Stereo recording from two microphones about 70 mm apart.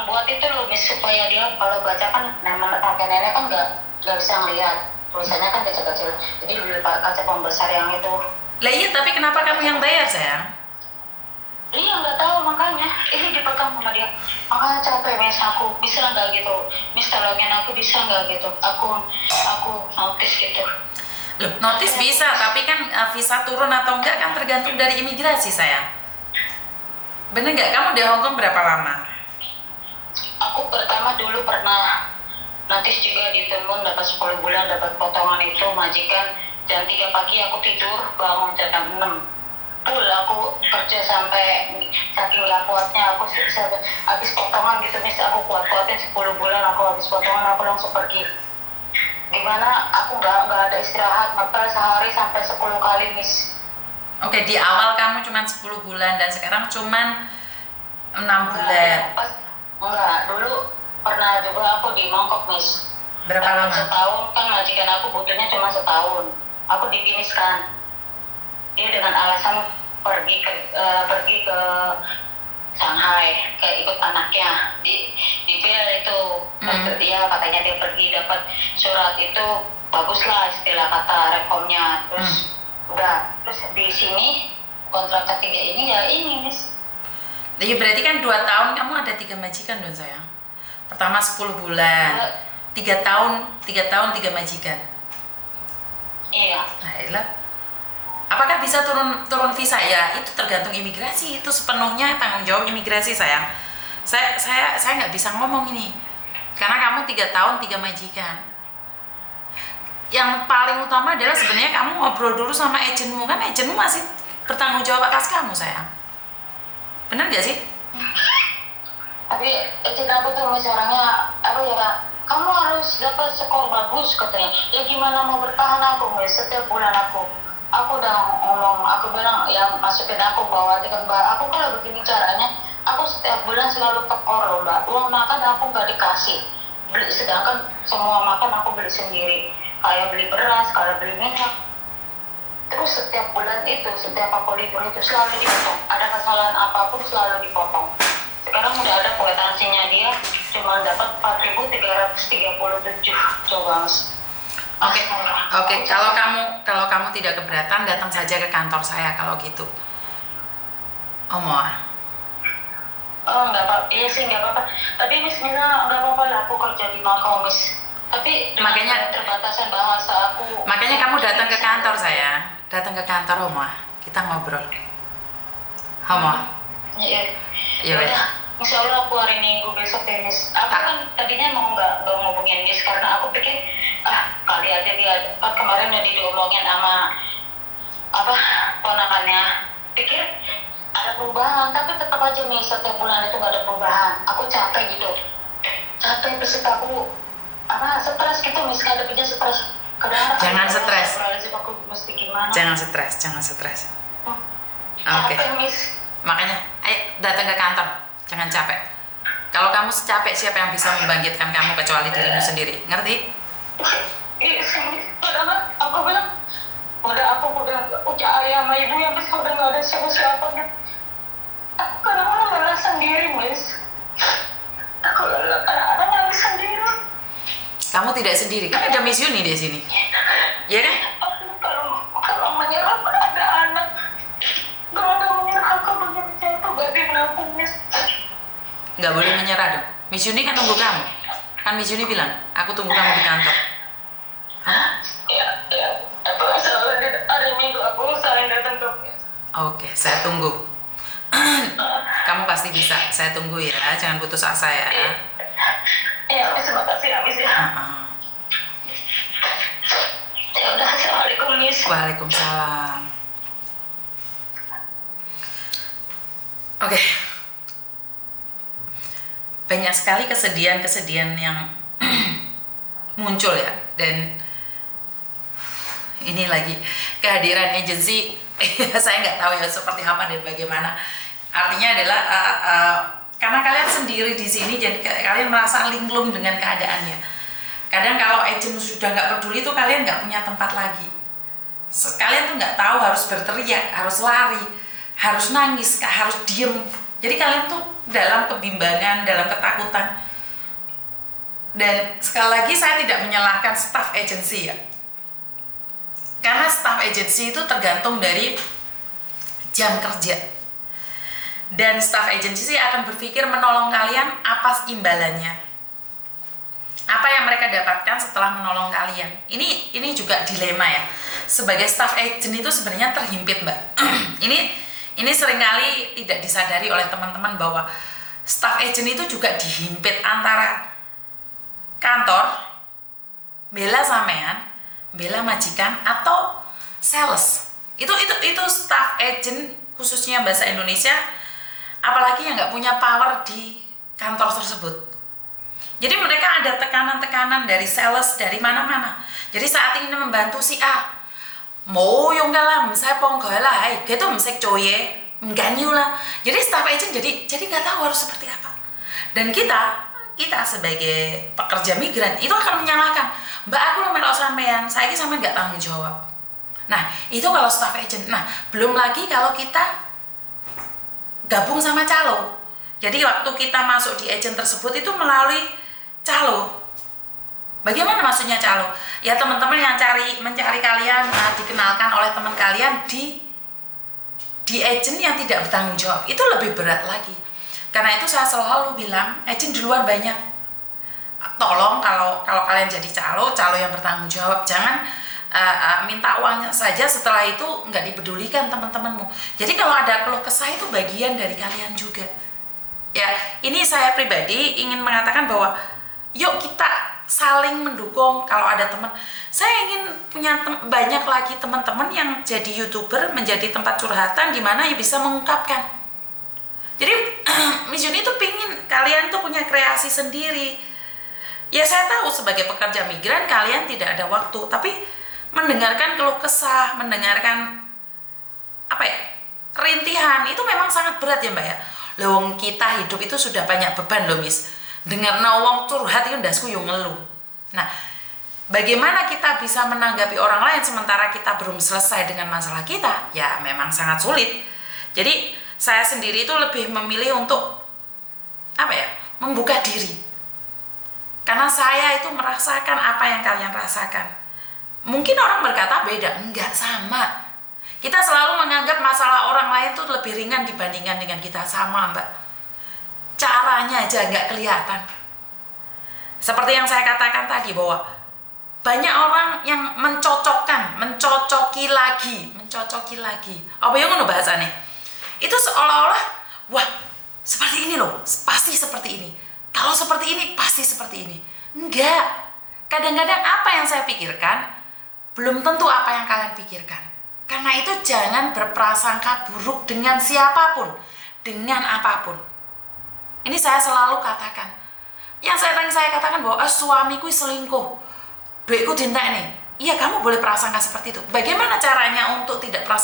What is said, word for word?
buat itu loh Miss, supaya dia kalau baca kan nama kakek nenek kan nggak nggak bisa ngelihat tulisannya kan kecil-kecil, jadi beli kaca pembesar yang itu. Lah iya, tapi kenapa kamu yang bayar sayang? Iya nggak tahu, makanya ini dipegang sama dia, makanya capek Miss, aku bisa nggak gitu Miss, tolongin aku bisa nggak gitu, aku aku notice gitu. Loh, notice bisa, tapi kan visa turun atau enggak kan tergantung dari imigrasi sayang. Bener nggak? Kamu di Hong Kong berapa lama? Aku pertama dulu pernah notice juga di Timbun, dapat sepuluh bulan, dapat potongan itu majikan. Jam tiga pagi aku tidur, bangun jam enam. Full aku kerja sampai saking gak kuatnya, aku habis potongan gitu Miss, aku kuat-kuatin sepuluh bulan, aku habis potongan, aku langsung pergi. Gimana, aku nggak nggak ada istirahat, ngepel sehari sampai sepuluh kali Miss. Oke, di awal kamu cuma sepuluh bulan dan sekarang cuma enam bulan. Pas, enggak, dulu pernah juga aku di Mongkok Miss. Berapa tapi lama? Setahun, kan majikan aku butuhnya cuma setahun. Aku difiniskan. Dia dengan alasan pergi ke uh, pergi ke Shanghai, ke ikut anaknya di di Bel itu. Mm. Dia katanya dia pergi dapat surat itu, baguslah istilah kata rekomnya. Terus mm. udah, terus di sini kontrak ketiga ini ya ini Miss. Jadi berarti kan dua tahun kamu ada tiga majikan dong sayang. Pertama sepuluh bulan, tiga tahun, tiga tahun tiga majikan. Iya. Nah, apakah bisa turun turun visa ya? Itu tergantung imigrasi, itu sepenuhnya tanggung jawab imigrasi sayang. Saya saya saya nggak bisa ngomong ini, karena kamu tiga tahun tiga majikan. Yang paling utama adalah sebenarnya kamu ngobrol dulu sama agenmu, kan agenmu masih bertanggung jawab atas kamu sayang. Benar nggak sih? Tapi agen aku tuh masih orangnya apa ya? Kamu harus dapat skor bagus katanya. Ya gimana mau bertahan aku Miss, setiap bulan aku. Aku udah ngomong, aku bilang yang masukin aku bawa aja kan Mbak. Aku kalau begini caranya, aku setiap bulan selalu tekor loh Mbak. Uang makan aku nggak dikasih. Beli, sedangkan semua makan aku beli sendiri. Kayak beli beras, kayak beli minyak. Terus setiap bulan itu, setiap aku libur itu selalu dipotong. Ada kesalahan apapun selalu dipotong. Sekarang udah ada kwitansinya dia, cuma dapat empat ribu tiga ratus tiga puluh tujuh. Coba Mas. Oke, okay. oke. Okay. Kalau kamu kalau kamu tidak keberatan, datang saja ke kantor saya kalau gitu. Oh mau? Oh nggak apa, iya sih nggak apa-apa. Tapi Miss Mina nggak apa-apa lah, aku kerja di Macau Miss. Tapi makanya terbatasan bahasa aku. Makanya kamu datang ke kantor saya, datang ke kantor Homo, kita ngobrol. Homo. Iya. Iya. Insya Allah aku hari Minggu besok ya Miss. Aku ah. kan tadinya mau nggak mau ngomongin Miss karena aku pikir ah kali aja dia kan kemarin udah diomongin sama apa ponakannya. Pikir ada perubahan, tapi tetap aja Miss setiap bulan itu nggak ada perubahan. Aku capek gitu, capek fisik aku apa stres gitu Miss, ngadepinnya stres. Kadang jangan stres. Aku mesti gimana? Jangan stres, jangan stres. Hmm. Oke. Okay. Miss. Makanya, ayo datang ke kantor. Jangan capek. Kalau kamu capek, siapa yang bisa membangkitkan kamu kecuali dirimu sendiri? Ngerti? Iya, padahal aku bilang, udah aku udah udah ayah sama ibu yang bisa udah nggak ada siapa-siapa gitu. Aku kadang-kadang lelah sendiri, Miss. Aku lelah kadang-kadang nangis sendiri. Kamu tidak sendiri, kan ada Miss Yuni di sini, ya kan? Aku kalau kalau menyerah ada anak, kalau nggak menyerah aku begini jatuh batin aku, Miss. Nggak boleh menyerah dong. Miss Yuni kan tunggu kamu. Kan Miss Yuni bilang, aku tunggu kamu di kantor. Hah? Iya, iya. Aku selalu hari Minggu aku sering datang ke Miss. Oke, saya tunggu. Kamu pasti bisa. Saya tunggu ya. Jangan putus asa ya. Iya, Miss. Makasih ya, Miss ya. Uh-uh. Ya udah, assalamualaikum, Miss. Waalaikumsalam. Oke. Okay. Banyak sekali kesedihan-kesedihan yang muncul ya, dan ini lagi kehadiran agensi saya nggak tahu ya seperti apa dan bagaimana. Artinya adalah uh, uh, karena kalian sendiri di sini, jadi kalian merasa linglung dengan keadaannya. Kadang kalau agent sudah nggak peduli tuh kalian nggak punya tempat lagi. Kalian tuh nggak tahu harus berteriak, harus lari, harus nangis, harus diem. Jadi kalian tuh dalam kebimbangan, dalam ketakutan. Dan sekali lagi saya tidak menyalahkan staff agency ya, karena staff agency itu tergantung dari jam kerja, dan staff agency akan berpikir menolong kalian apa imbalannya, apa yang mereka dapatkan setelah menolong kalian. Ini ini juga dilema ya. Sebagai staff agent itu sebenarnya terhimpit mbak. ini Ini seringkali tidak disadari oleh teman-teman bahwa staff agent itu juga dihimpit antara kantor, bela sampean, bela majikan, atau sales. Itu itu itu staff agent khususnya bahasa Indonesia, apalagi yang nggak punya power di kantor tersebut. Jadi mereka ada tekanan-tekanan dari sales dari mana-mana. Jadi saat ingin membantu si A, mau yung ka lah, saya ponggoy lah, hai, gitu mesti coye, mengganyu lah. Jadi staff agent jadi jadi nggak tahu harus seperti apa. Dan kita kita sebagai pekerja migran itu akan menyalahkan, mbak aku lo melok sampean, saya ini sampean nggak tanggung jawab. Nah itu kalau staff agent. Nah belum lagi kalau kita gabung sama calo. Jadi waktu kita masuk di agent tersebut itu melalui calo. Bagaimana maksudnya calo? Ya teman-teman yang cari mencari kalian, nah, dikenalkan oleh teman kalian di di agent yang tidak bertanggung jawab, itu lebih berat lagi. Karena itu saya selalu bilang agent di luar banyak. Tolong kalau kalau kalian jadi calo, calo yang bertanggung jawab, jangan uh, uh, minta uangnya saja, setelah itu nggak dipedulikan teman-temanmu. Jadi kalau ada keluh kesah itu bagian dari kalian juga. Ya ini saya pribadi ingin mengatakan bahwa yuk kita saling mendukung. Kalau ada teman, saya ingin punya banyak lagi teman-teman yang jadi YouTuber, menjadi tempat curhatan di mana ya bisa mengungkapkan. Jadi Mission itu pingin kalian tuh punya kreasi sendiri. Ya saya tahu sebagai pekerja migran kalian tidak ada waktu, tapi mendengarkan keluh kesah, mendengarkan apa ya, rintihan itu memang sangat berat ya mbak ya. Loh kita hidup itu sudah banyak beban loh Miss. Dengar nawang curhat itu ndasku yo ngeluh. Nah, bagaimana kita bisa menanggapi orang lain sementara kita belum selesai dengan masalah kita? Ya, memang sangat sulit. Jadi, saya sendiri itu lebih memilih untuk apa ya? Membuka diri. Karena saya itu merasakan apa yang kalian rasakan. Mungkin orang berkata beda, enggak sama. Kita selalu menganggap masalah orang lain itu lebih ringan dibandingkan dengan kita. Sama, Mbak. Caranya aja nggak kelihatan. Seperti yang saya katakan tadi bahwa banyak orang yang mencocokkan, mencocoki lagi, mencocoki lagi. Apa yang ngono bahasanya? Itu seolah-olah, wah seperti ini loh, pasti seperti ini. Kalau seperti ini, pasti seperti ini. Enggak. Kadang-kadang apa yang saya pikirkan belum tentu apa yang kalian pikirkan. Karena itu jangan berprasangka buruk dengan siapapun, dengan apapun. Ini saya selalu katakan. Yang sering saya katakan bahwa ah, suamiku selingkuh, duitku dintek nih. Iya, kamu boleh prasangka seperti itu. Bagaimana caranya untuk tidak prasangka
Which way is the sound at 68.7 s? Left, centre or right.
Left.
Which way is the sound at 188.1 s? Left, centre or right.
Left.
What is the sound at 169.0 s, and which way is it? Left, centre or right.
A woman's voice, left.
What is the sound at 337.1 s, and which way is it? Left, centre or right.
A woman's voice, centre.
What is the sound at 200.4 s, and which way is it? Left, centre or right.
A woman's voice, centre.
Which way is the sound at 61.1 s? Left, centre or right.
Left.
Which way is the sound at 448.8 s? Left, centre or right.
Centre.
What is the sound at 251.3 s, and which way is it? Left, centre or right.
A woman's voice, centre.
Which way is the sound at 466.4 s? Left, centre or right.
Centre.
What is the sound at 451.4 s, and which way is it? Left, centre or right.
A woman's voice, centre.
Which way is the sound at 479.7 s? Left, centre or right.
Centre.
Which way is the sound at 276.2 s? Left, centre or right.
Centre.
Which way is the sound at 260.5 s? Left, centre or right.
Left.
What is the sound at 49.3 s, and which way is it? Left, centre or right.
A woman's voice, left.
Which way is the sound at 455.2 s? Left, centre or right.
Centre.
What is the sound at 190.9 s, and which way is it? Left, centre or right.
Speech, left.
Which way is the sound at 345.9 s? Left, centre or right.
Centre.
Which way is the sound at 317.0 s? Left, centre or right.
Centre.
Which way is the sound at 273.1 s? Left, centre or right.
Centre.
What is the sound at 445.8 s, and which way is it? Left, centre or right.
A woman's voice, centre.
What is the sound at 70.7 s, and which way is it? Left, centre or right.
Speech, left.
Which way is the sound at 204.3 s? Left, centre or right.
Left.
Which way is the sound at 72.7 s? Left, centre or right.
Left.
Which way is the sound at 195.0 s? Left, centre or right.
Left.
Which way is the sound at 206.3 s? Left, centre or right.
Centre.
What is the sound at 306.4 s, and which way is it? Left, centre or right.
A woman's voice, centre.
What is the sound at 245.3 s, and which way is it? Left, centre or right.
Music, left.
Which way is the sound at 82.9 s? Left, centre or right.
Left.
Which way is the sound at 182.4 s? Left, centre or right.
Left.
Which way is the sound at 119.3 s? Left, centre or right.
Left.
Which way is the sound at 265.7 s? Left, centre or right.
Centre.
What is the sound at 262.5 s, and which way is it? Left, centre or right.
Speech, centre.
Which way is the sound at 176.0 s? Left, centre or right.
Centre.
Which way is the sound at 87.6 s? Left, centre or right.
Centre.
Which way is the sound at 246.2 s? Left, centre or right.
Left.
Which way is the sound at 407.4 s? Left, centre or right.
Centre.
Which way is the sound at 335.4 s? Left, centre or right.
Centre.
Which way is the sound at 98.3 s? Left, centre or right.
Centre.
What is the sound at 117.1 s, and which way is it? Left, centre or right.
A woman's voice, centre.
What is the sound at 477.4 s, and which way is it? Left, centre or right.
A woman's voice, centre.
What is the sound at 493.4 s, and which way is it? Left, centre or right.
A woman's voice, centre.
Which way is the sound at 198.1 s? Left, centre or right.
Left.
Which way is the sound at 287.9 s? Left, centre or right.
Centre.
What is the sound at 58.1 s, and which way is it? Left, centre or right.
A woman's voice, centre.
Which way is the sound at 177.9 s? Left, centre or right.
Left.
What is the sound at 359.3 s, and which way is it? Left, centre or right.
A woman's voice, centre.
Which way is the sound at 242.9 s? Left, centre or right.
Left.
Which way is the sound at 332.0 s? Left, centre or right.
Centre.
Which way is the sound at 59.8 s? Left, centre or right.
Left.